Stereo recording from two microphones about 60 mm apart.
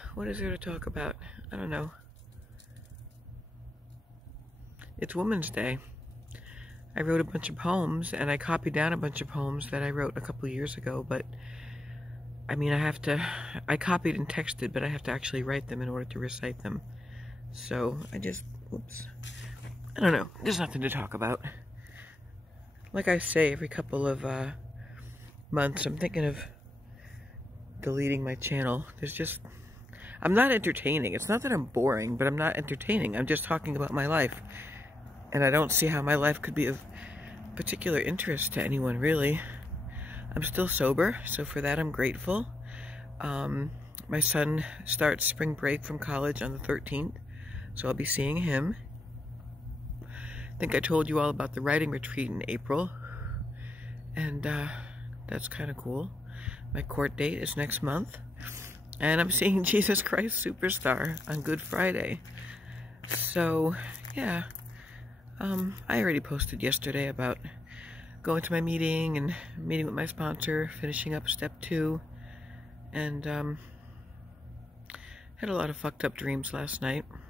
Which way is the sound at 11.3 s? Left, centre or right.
Centre.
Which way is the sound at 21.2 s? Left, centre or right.
Right.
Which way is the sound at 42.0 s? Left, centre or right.
Right.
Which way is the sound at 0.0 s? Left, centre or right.
Centre.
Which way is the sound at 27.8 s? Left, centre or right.
Right.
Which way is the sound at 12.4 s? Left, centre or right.
Centre.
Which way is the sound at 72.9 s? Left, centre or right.
Centre.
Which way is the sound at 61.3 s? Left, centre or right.
Right.